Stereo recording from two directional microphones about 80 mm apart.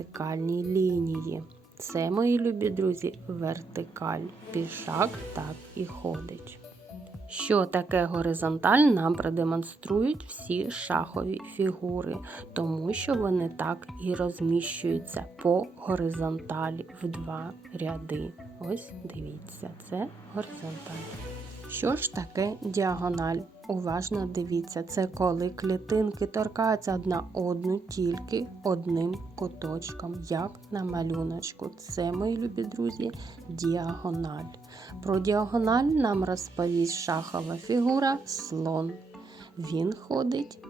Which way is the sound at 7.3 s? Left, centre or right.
Centre.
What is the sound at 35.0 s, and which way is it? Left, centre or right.
A woman's voice, right.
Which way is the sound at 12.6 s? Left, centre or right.
Centre.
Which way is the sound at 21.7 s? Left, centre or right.
Right.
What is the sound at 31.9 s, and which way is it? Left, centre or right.
A woman's voice, right.